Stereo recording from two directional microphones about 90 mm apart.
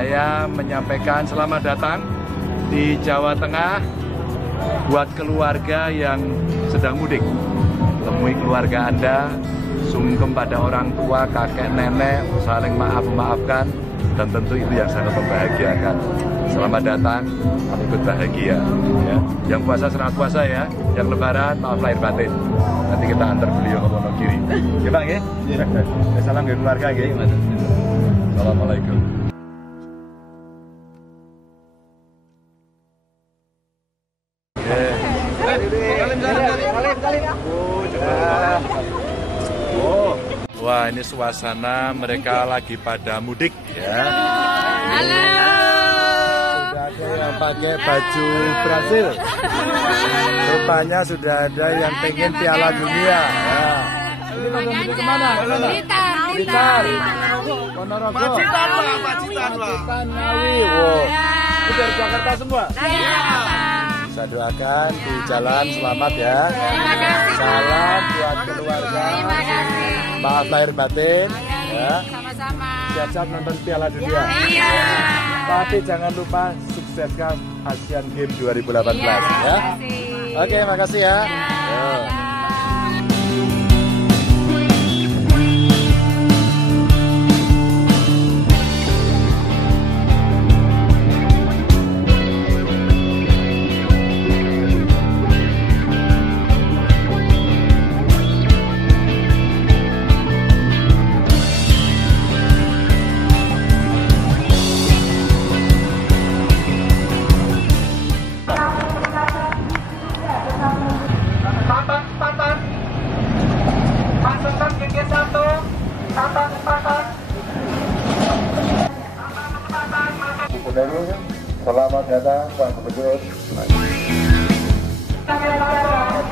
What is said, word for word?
Saya menyampaikan selamat datang di Jawa Tengah buat keluarga yang sedang mudik. Temui keluarga Anda, sungkem pada orang tua, kakek, nenek, saling maaf-maafkan, dan tentu itu yang sangat membahagiakan. Selamat datang, ikut bahagia. Ya. Yang puasa selamat puasa ya, yang lebaran maaf lahir batin. Nanti kita antar beliau ke Wonogiri. Ya Bang ya? Salam ke keluarga ya. Assalamualaikum. Wah, ini suasana mereka lagi pada mudik ya. Halo. Sudah ada yang pakai baju Brasil. Rupanya sudah ada yang pengen Piala Dunia. Ya. Ini nonton mudik kemana? Blitar. Blitar. Ponorogo. Pacitan lah, Pacitan lah. Wow. Itu dari Jakarta semua? Iya. Saya doakan di jalan selamat ya. Salam buat keluarga. Maaf lahir batin ya. Sama-sama. Siap-siap nonton Piala Dunia. Iya. Tapi jangan lupa sukseskan Asian Games dua ribu delapan belas ya. Oke, makasih ya. Ya. Selamat datang Pak Gubernur.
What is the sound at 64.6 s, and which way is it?
Music, 55° left (ahead or behind).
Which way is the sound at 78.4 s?
40° left (ahead or behind).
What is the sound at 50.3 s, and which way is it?
Speech, 15° left (ahead or behind).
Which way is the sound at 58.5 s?
20° left (ahead or behind).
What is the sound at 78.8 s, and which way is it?
Music, 60° left (ahead or behind).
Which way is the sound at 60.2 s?
20° right (ahead or behind).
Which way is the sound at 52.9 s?
Centre (ahead or behind).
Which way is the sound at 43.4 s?
30° left (ahead or behind).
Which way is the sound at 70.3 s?
60° left (ahead or behind).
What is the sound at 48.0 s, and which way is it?
Speech, centre (ahead or behind).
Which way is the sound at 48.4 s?
15° left (ahead or behind).